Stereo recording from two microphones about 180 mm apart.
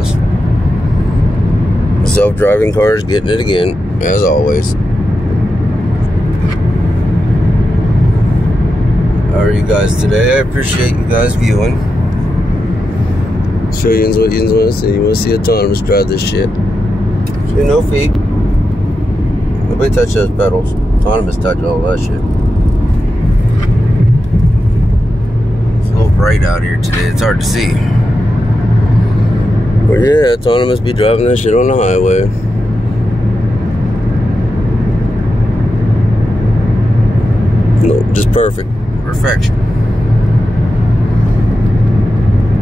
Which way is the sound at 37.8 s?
45° left (ahead or behind).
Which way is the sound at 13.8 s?
55° left (ahead or behind).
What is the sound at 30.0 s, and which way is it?
Speech, 25° left (ahead or behind).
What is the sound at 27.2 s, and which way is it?
Speech, centre (ahead or behind).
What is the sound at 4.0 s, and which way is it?
Speech, 50° left (ahead or behind).